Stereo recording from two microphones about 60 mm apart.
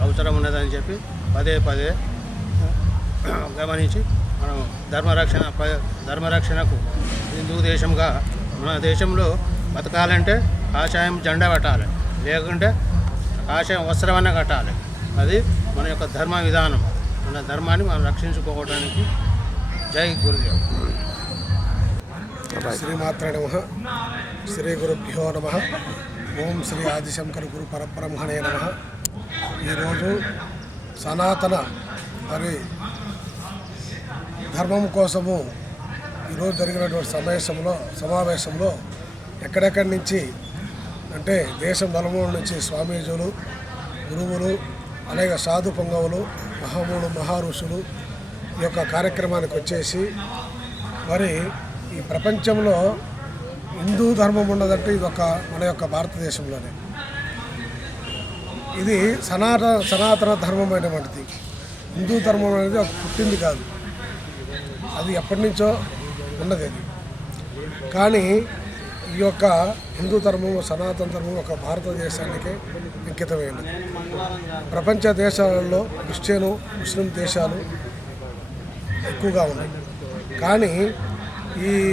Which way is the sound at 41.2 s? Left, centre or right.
Centre.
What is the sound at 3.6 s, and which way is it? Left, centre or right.
Speech, centre.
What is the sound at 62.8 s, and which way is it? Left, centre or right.
Speech, centre.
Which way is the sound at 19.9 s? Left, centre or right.
Centre.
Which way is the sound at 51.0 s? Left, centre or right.
Centre.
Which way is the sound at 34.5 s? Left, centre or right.
Centre.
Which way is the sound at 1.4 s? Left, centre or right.
Centre.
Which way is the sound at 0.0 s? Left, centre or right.
Centre.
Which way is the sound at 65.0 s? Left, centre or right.
Centre.